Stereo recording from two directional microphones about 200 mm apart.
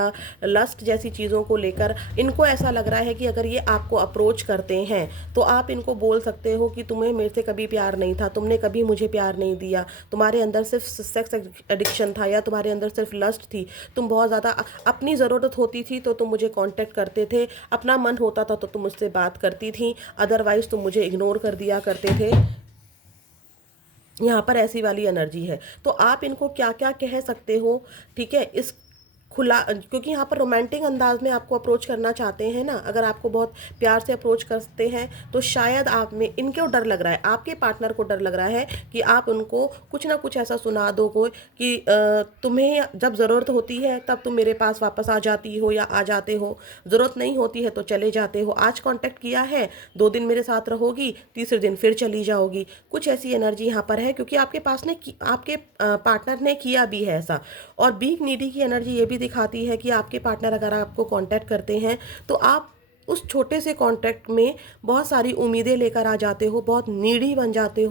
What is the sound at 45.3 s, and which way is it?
Speech, 45° right (ahead or behind).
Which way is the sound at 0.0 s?
40° right (ahead or behind).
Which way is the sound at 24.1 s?
45° right (ahead or behind).